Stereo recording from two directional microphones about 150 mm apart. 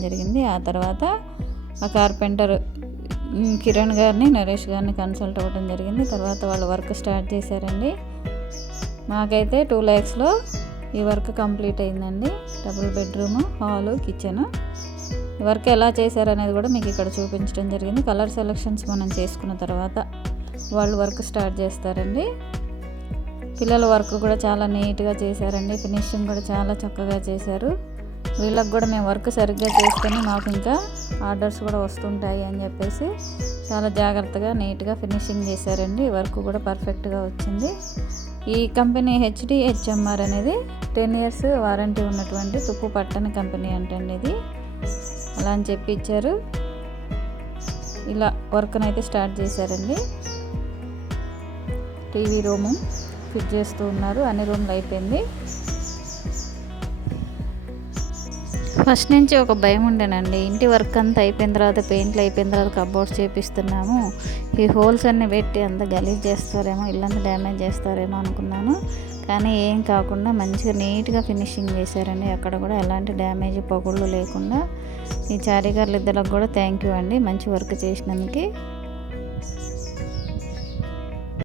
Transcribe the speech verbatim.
జరిగింది. ఆ తర్వాత ఆ కార్పెంటర్ కిరణ్ గారిని నరేష్ గారిని కన్సల్ట్ అవ్వడం జరిగింది. తర్వాత వాళ్ళు వర్క్ స్టార్ట్ చేశారండి. మాకైతే టూ ల్యాక్స్లో ఈ వర్క్ కంప్లీట్ అయిందండి. Double bedroom, hall, kitchen. Work ఎలా చేశారనేది కూడా మీకు ఇక్కడ చూపించడం జరిగింది. కలర్ సెలెక్షన్స్ మనం చేసుకున్న తర్వాత వాళ్ళు వర్క్ స్టార్ట్ చేస్తారండి. పిల్లల వర్క్ కూడా చాలా నీట్గా చేశారండి. ఫినిషింగ్ కూడా చాలా చక్కగా చేశారు. వీళ్ళకి కూడా మేము వర్క్ సరిగ్గా చేసుకొని మాకు ఇంకా ఆర్డర్స్ కూడా వస్తుంటాయి అని చెప్పేసి చాలా జాగ్రత్తగా నీట్గా ఫినిషింగ్ చేశారండి. వర్క్ కూడా పర్ఫెక్ట్గా వచ్చింది. ఈ కంపెనీ హెచ్డి హెచ్ఎంఆర్ అనేది టెన్ ఇయర్స్ వారంటీ ఉన్నటువంటి తుప్పు పట్టని కంపెనీ అంటండి ఇది. అలా అని చెప్పి ఇచ్చారు. ఇలా వర్క్ని అయితే స్టార్ట్ చేశారండి. టీవీ రూము ఫిట్ చేస్తూ ఉన్నారు. అన్ని రూమ్లు అయిపోయింది. ఫస్ట్ నుంచి ఒక భయం ఉండేనండి. ఇంటి వర్క్ అంతా అయిపోయిన తర్వాత, పెయింట్లు అయిపోయిన తర్వాత కబోర్డ్స్ చేపిస్తున్నాము, ఈ హోల్స్ అన్నీ పెట్టి అంత గలీజ్ చేస్తారేమో, ఇల్లంతా డ్యామేజ్ చేస్తారేమో అనుకున్నాను. కానీ ఏం కాకుండా మంచిగా నీట్గా ఫినిషింగ్ చేశారండి. అక్కడ కూడా ఎలాంటి డ్యామేజ్ పొగుళ్ళు లేకుండా. ఈ చారీగారులు ఇద్దరికి కూడా థ్యాంక్ యూ అండి మంచి వర్క్ చేసినందుకు.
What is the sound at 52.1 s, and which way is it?
Music, 20° right (ahead or behind).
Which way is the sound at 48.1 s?
35° right (ahead or behind).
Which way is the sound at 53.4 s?
25° right (ahead or behind).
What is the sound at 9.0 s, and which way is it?
A woman's voice, 35° right (ahead or behind).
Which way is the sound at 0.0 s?
45° right (ahead or behind).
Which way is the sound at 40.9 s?
20° right (ahead or behind).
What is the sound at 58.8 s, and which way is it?
Speech, 80° right.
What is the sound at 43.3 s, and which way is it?
Speech, 30° right (ahead or behind).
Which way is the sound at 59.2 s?
65° right (ahead or behind).